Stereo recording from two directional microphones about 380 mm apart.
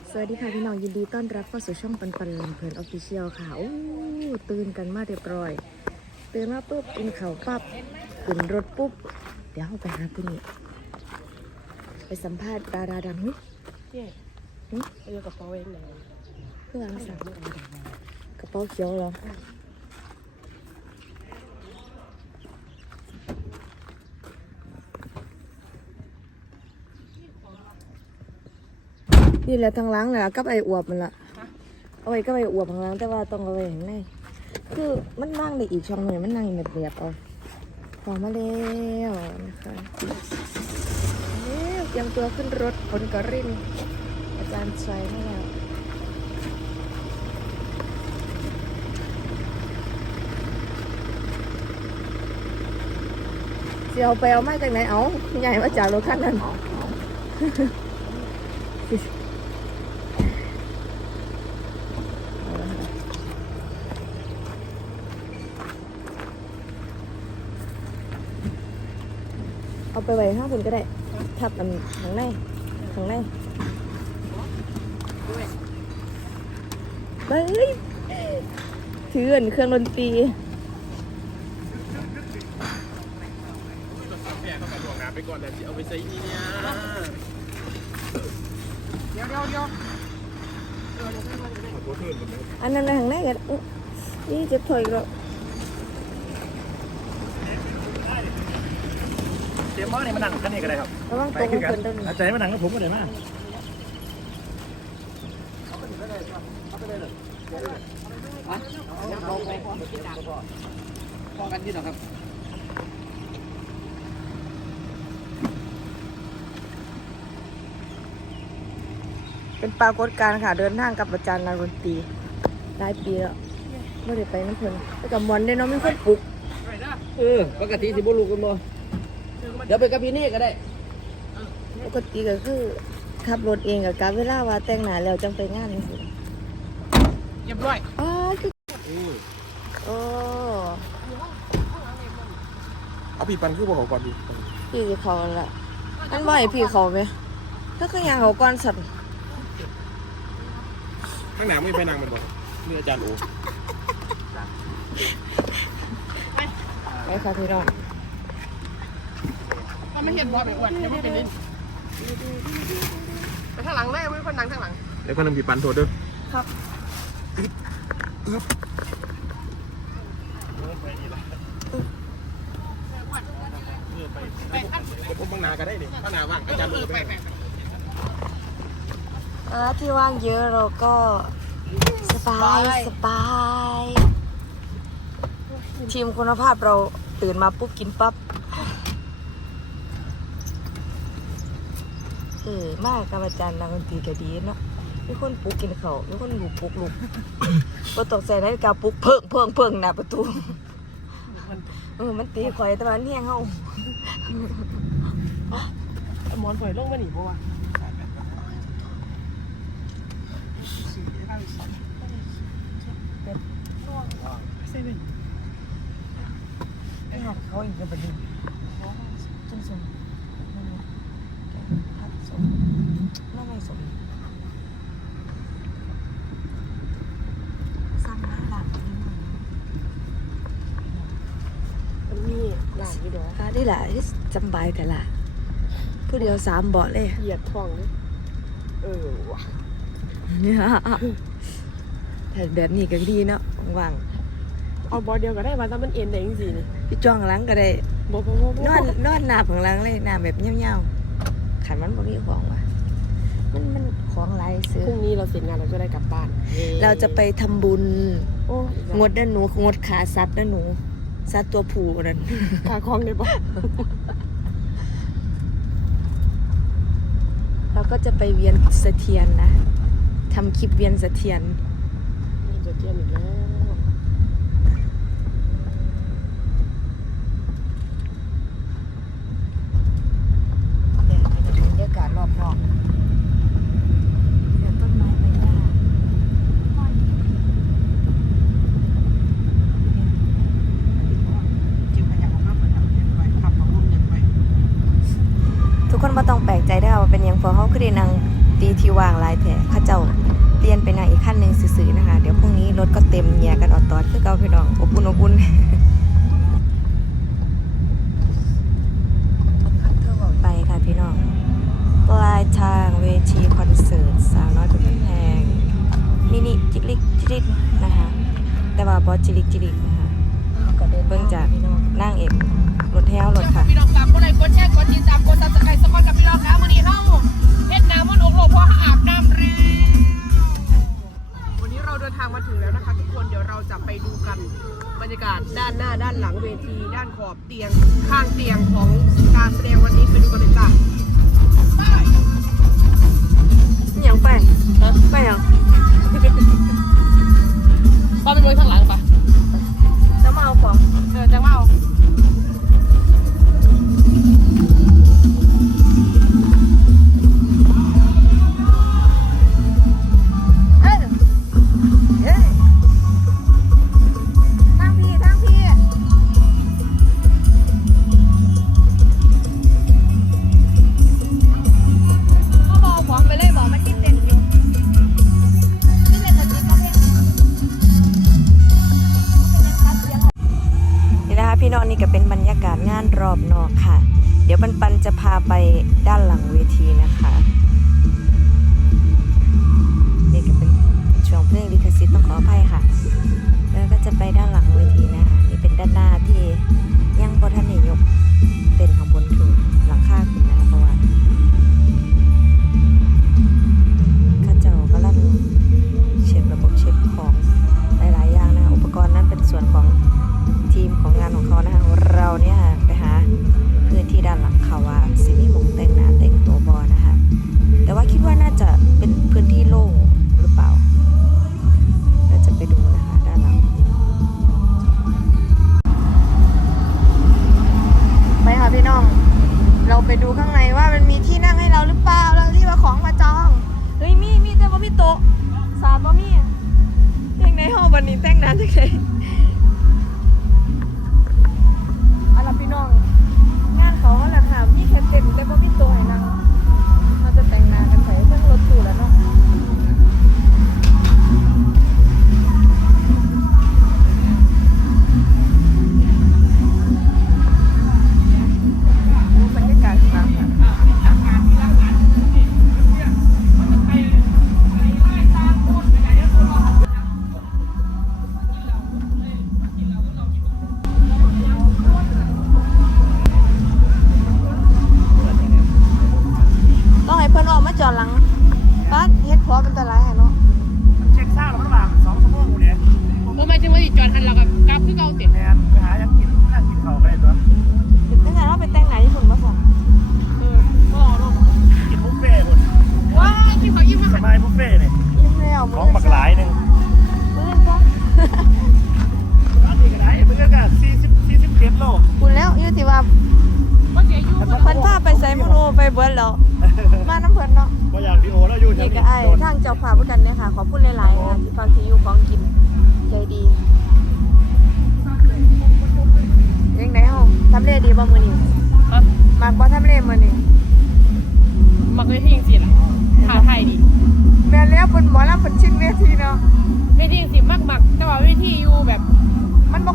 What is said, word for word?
สวัสดีค่ะพี่น้องยินดีต้อนรับเข้าสู่ช่องปันปันลำเพลินออฟฟิเชียลค่ะโอ้ตื่นกันมาเรียบร้อยตื่นมาปุ๊บกินข้าวปั๊บขึ้นรถปุ๊บเดี๋ยวเราไปหาคุณนี่ไปสัมภาษณ์ดาราดังนี่เฮ้ยเออกระเป๋าเองเลยเพื่อนสั่งกระเป๋าเขียวเหรอนี่แหละทางล้างเลยก็ไปอวบมันละเอาไว้ก็ไปอวบทางล้างแต่ว่าต้องเอาไว้อย่างไรคือมันนั่งในอีกช่องหนึ่งมันนั่งแบบแบบเอาพอมาแล้วนะคะเตรียมตัวขึ้นรถผลกระรินอาจารย์ชัยมาแล้วเสียวไปเอาไม้จากไหนเอาใหญ่มาจากรถคันนั้นเอาไปไว้ข้างบนก็ได้ทับอันข้างในข้างในเฮ้ยถือเครื่องดนตรีไปก่อนแต่เอาไปใส่นี่เนี่ยเดี๋ยวเดี๋ยวเดี๋ยวอันนั้นข้างในกันนี่เจ็บถอยแล้วเดี๋ยวมอนี่มานั่งกันนี่ก็ได้ครับไปขึ้นกันอาจารย์มานั่งกับผมก็ได้มาพอกันที่หรอครับเป็นปรากฏการณ์ค่ะเดินทางกับอาจารย์นารนตรีหลายปีแล้วไม่ได้ไปน้ำเพลินไปกับมอนได้น้องไม่ค่อยปลุกเออปกติสิบุรุษกันบ่เดี๋ยวไปกับพี่นี่ก็ได้ปกติก็คือขับรถเองกับการเวลาว่าแต่งหน้าแล้วจังไปงานนี่สิเรียบร้อยอ๋อคือโอ้เอาพี่ปันคือบอกก่อนพี่พี่จะเขาละอันบ่อยพี่เขาไหมถ้าคือยังเขาก่อนสัตว์ข้างหน้าไม่ไปนั่งมันบอกนี่อาจารย์โอไปค่ะพี่น้องไม่เห็นบอลไปอวดยังไม่เป็นนิดไปข้างหลังแม่ไม่คนนั่งข้างหลังเดี๋ยวคนนึงผีปันโทษด้วยครับไปพบบังนาก็ได้ดิข้างหน้าว่างอาจารย์โอไปที่ว่างเยอะเราก็สบายสบายทีมคุณภาพเราตื่นมาปุ๊บกินปั๊บเออมากกับอาจารย์นางดนตรีก็ดีเนาะมีคนปลุกกินข้าวมีคนลูกปลุกลูกพอตกใส่นาฬิกาปลุกเพิ่งเพิ่งเพิ่งหน้าประตูเออมันตีข่อยแต่มันแห้งเฮาหมอนข่อยลงมาหนีบ่วะไอ้หักเขาอีกจะเป็นยังจนสมทัดสมน่าไม่สมสร้างหน้าหลังนี่มันมีหลังอยู่เด้อได้หลายจำใบแต่ละผู้เดียวสามเบาะเลยเหยียดท้องเออว่ะเนี่ยแต่แบบนี้ก็ดีเนาะว่างเอาบอลเดียวก็ได้ว่าถ้ามันเอ็นได้จริงๆนี่พี่จ้องหลังก็ได้นอนนอนหน้าของหลังเลยหน้าแบบเงี้ยวๆขันมันบ่มีของว่ะมันมันของไรซื้อพรุ่งนี้เราเสร็จงานเราจะได้กลับบ้านเราจะไปทำบุญงดด้านหนูงดขาซัดด้านหนูซัดตัวผูนั่นขาคล้องได้ปะเราก็จะไปเวียนเสถียรนะทำคลิปเวียนเสถียรเวียนเสถียรอีกแล้ว เนี่ยมันจะเป็นบรรยากาศรอบนอกเนี่ยต้นไม้ใบหญ้าทุกคนไม่ต้องแปลกใจได้ว่าเป็นอย่างพอเขาคือได้นั่งตีที่วางลายแถข้าเจ้าเปลี่ยนไปนั่งอีกขั้นหนึ่งซื่อๆนะคะเดี๋ยวพรุ่งนี้รถก็เต็มแย่กันออดตอดคือเก่าพี่น้องอบอุ่นอบอุ่นไปค่ะพี่น้องปลายทางเวทีคอนเสิร์ตสาวน้อยเพชรบ้านแพงมินิจิกลิกจิกลิกนะคะแต่ว่าบอสจิกลิกจิกลิกนะคะเบิ่งจากนั่งเอกรถแถวรถค่ะพี่น้องฝากกดไลค์กดแชร์กดติดตามกดซับสไครบ์สปอนกับพี่น้องค่ะวันนี้เฮาเฮ็ดน้ำมันอกโลกเพราะอาบน้ำรีวันนี้เราเดินทางมาถึงแล้วนะคะทุกคนเดี๋ยวเราจะไปดูกันบรรยากาศด้านหน้าด้านหลังเวทีด้านขอบเตียงข้างเตียงของการแสดงวันนี้ไปดูกันเลยจ้ะนี่ยังไปไปยังป้าไปดูข้างหลังปะจะมาเอาของเออจะมาเอานี่ก็เป็นบรรยากาศงานรอบนอกค่ะเดี๋ยวปันปันจะพาไปด้านหลังเวทีนะคะนี่ก็เป็นช่วงเพลงลิขสิทธิ์ต้องขออภัยค่ะแล้วก็จะไปด้านหลังเวทีนะคะนี่เป็นด้านหน้าที่ยังบทันได้ยกเต็นท์ของบนถึงหลังคาขึ้นนะคะเพราะว่าข้าเจ้ากำลังเช็คระบบเช็คของหลายๆอย่างนะอุปกรณ์นั้นเป็นส่วนของทีมของงานของเขานะคะเราเนี่ยไปหาพื้นที่ด้านหลังเขาว่าสิมีหมงแต่งหน้าแต่งตัวบอนะคะแต่ว่าคิดว่าน่าจะเป็นพื้นที่โล่งหรือเปล่าเราจะไปดูนะคะด้านหลังไปค่ะพี่น้องเราไปดูข้างในว่ามันมีที่นั่งให้เราหรือเปล่าเราที่ว่าของมาจองเฮ้ยมีมีแต่ว่ามีโต๊ะสามว่ามีแต่งในห้องวันนี้แต่งนานจังเลยพี่น้องงานเขาแหละค่ะมีแค่เต็มแต่ว่ามีตัวให้นั่งเราจะแต่งงานกันไปเพิ่งรถตู้แล้วเนาะบรรยากาศสวยค่ะจอดหลังบ้านเฮ็ดพอเป็นตะไลเนาะเช็คซ่าเราระหว่างสองชั่วโมงเนี่ยว่าไม่ใช่ว่าจอดหันเรากับกราฟคือเก่าเสร็จแมนไปหายังกินนั่งกินข้าวกันเลยตัวตั้งแต่เราไปแต่งไหนญี่ปุ่นมาสั่งเออก็รอรอกินบุฟเฟ่หมดว้ากินข้าวอิ่มมากสบายบุฟเฟ่เนี่ยอิ่มแล้วของหมักหลายหนึ่งเมื่อจ้ะร้านนี้ก็ได้เมื่อกันสี่สิบสี่สิบเจ็ดโลคุณแล้วยืดสิว่าพันผ้าไปใส่โมโนไปเบิร์ดแล้วมาน้ำเพลินเนาะก็อยากดีโอแล้วอยู่ที่นี่ไอ้ทางเจ้าภาพกันเนี่ยค่ะขอพูดหลายๆค่ะที่ฟังที่อยู่ของกินใจดียังไงห้องทำเล่ดีบ่มือนี่มากบ่ทำเล่มือนี่มักเวทีจริงๆล่ะท่าไทยดีแม่แล้วเป็นหมอแล้วเป็นชิ้นเวทีเนาะเวทีจริงๆมากๆแต่ว่าเวทีอยู่แบบมัน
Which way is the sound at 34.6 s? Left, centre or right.
Centre.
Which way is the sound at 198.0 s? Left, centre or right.
Centre.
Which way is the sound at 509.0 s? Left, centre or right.
Centre.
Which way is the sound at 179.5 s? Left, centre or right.
Centre.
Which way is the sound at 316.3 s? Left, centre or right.
Centre.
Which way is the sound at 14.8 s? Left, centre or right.
Centre.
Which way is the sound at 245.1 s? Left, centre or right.
Centre.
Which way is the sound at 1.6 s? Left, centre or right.
Right.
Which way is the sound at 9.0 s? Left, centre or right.
Centre.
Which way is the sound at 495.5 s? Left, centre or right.
Centre.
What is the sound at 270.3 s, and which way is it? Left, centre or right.
Speech, left.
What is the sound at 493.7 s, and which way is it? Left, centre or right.
Vehicle, left.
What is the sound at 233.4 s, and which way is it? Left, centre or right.
Speech, left.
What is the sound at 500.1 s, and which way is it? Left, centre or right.
Music, left.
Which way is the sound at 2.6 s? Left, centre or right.
Centre.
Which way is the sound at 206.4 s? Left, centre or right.
Left.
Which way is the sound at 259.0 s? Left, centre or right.
Left.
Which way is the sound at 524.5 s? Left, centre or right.
Centre.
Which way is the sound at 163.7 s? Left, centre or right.
Centre.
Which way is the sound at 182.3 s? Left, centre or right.
Centre.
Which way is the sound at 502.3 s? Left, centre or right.
Centre.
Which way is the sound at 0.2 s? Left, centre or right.
Right.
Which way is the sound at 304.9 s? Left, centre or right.
Centre.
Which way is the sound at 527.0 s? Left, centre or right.
Centre.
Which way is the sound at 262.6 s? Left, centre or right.
Centre.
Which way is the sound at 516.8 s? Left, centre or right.
Centre.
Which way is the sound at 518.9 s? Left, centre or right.
Centre.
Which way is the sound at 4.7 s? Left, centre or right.
Centre.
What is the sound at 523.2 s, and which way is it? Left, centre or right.
Hum, centre.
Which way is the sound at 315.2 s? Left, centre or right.
Centre.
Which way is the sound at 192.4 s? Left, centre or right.
Centre.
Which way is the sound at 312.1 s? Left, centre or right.
Centre.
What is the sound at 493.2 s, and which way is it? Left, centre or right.
Music, centre.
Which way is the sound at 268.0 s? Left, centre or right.
Centre.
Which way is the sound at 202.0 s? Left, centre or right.
Centre.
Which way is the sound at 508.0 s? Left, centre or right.
Left.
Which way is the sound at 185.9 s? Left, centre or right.
Centre.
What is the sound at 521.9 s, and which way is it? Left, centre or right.
Music, centre.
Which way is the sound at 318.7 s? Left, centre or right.
Centre.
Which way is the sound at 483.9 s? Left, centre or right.
Left.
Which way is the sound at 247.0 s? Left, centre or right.
Left.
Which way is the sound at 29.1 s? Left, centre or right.
Centre.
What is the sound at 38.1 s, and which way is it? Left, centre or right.
Speech, centre.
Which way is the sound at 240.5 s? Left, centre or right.
Left.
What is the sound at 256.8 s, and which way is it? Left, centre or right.
Speech, left.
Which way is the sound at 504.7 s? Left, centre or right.
Centre.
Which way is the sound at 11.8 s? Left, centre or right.
Centre.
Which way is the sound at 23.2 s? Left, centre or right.
Centre.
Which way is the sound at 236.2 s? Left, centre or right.
Left.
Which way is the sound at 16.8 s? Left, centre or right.
Centre.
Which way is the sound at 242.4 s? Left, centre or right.
Left.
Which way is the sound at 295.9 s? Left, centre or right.
Centre.